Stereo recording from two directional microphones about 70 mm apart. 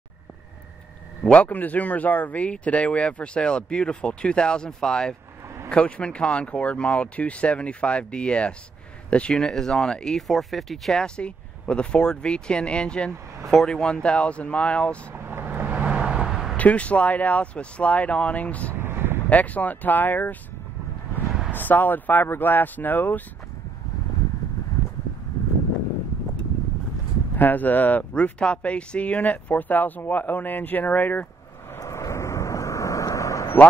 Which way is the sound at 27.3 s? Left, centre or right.
Left.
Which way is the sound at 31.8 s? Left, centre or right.
Left.